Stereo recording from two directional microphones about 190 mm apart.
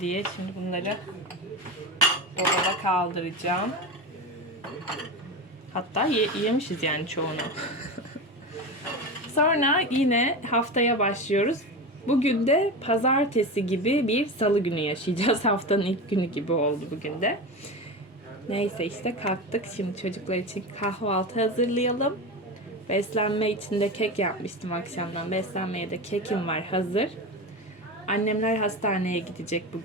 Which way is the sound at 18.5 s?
30° left (ahead or behind).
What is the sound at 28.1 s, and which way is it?
A woman's voice, 40° left (ahead or behind).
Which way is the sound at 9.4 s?
40° left (ahead or behind).